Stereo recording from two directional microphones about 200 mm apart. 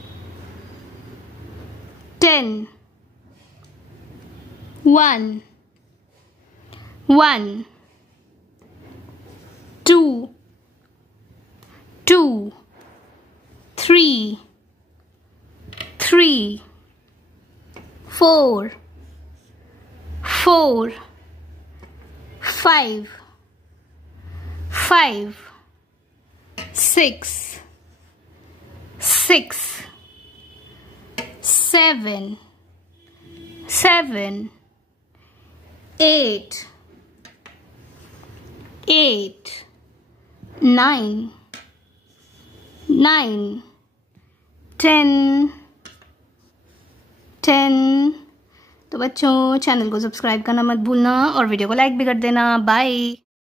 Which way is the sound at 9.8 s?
25° left (ahead or behind).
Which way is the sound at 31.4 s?
25° left (ahead or behind).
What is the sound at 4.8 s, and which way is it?
A woman's voice, 40° left (ahead or behind).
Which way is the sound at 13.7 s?
30° left (ahead or behind).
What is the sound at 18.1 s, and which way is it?
A woman's voice, 20° left (ahead or behind).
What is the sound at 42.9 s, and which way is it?
Speech, 20° left (ahead or behind).